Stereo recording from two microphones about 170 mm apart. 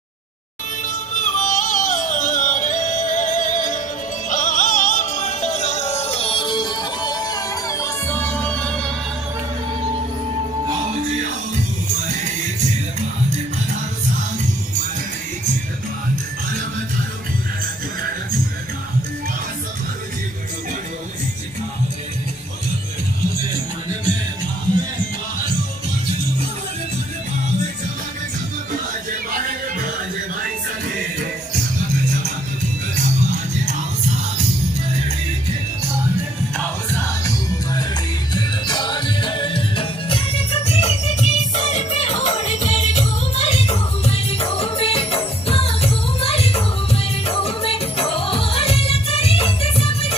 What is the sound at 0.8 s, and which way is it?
Music, 45° left (ahead or behind).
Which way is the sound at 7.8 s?
15° left (ahead or behind).